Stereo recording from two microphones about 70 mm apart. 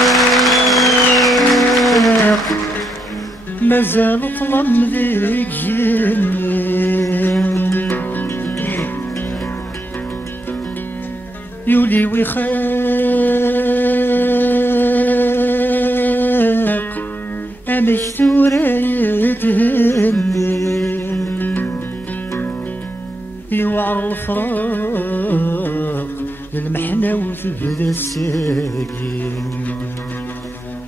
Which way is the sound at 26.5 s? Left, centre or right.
Left.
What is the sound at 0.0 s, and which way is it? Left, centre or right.
Music, centre.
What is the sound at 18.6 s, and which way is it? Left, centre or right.
Carnatic music, left.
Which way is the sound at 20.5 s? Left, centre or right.
Left.